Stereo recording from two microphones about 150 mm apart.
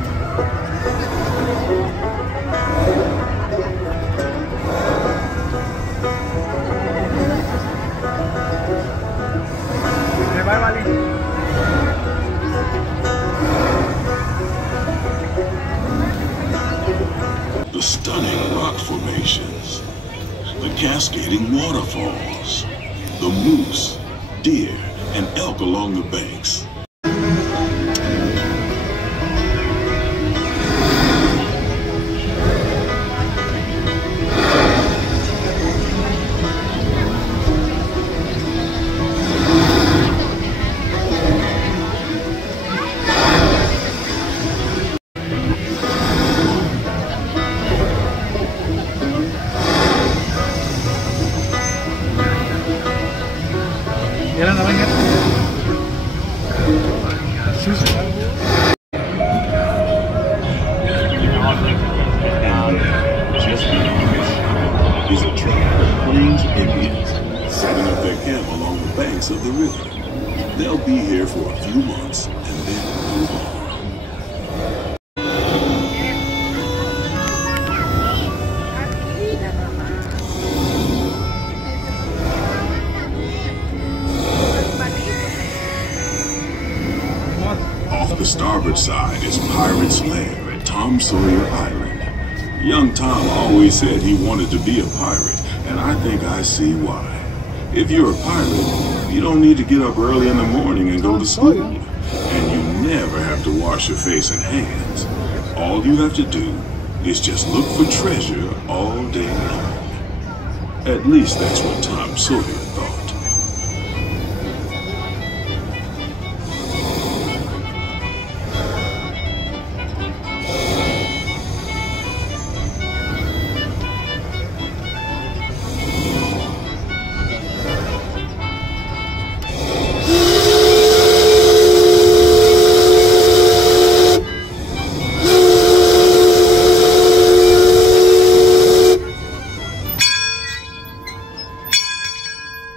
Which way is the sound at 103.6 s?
40° left (ahead or behind).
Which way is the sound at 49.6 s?
5° left (ahead or behind).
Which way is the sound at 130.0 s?
Centre (ahead or behind).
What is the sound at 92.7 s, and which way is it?
Speech, 35° left (ahead or behind).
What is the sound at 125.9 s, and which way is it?
Music, 40° left (ahead or behind).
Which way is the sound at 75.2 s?
45° left (ahead or behind).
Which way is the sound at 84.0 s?
40° left (ahead or behind).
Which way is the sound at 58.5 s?
10° left (ahead or behind).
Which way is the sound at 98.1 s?
40° left (ahead or behind).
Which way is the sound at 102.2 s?
40° left (ahead or behind).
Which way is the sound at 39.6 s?
10° right (ahead or behind).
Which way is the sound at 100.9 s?
35° left (ahead or behind).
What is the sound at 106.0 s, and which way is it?
Speech, 35° left (ahead or behind).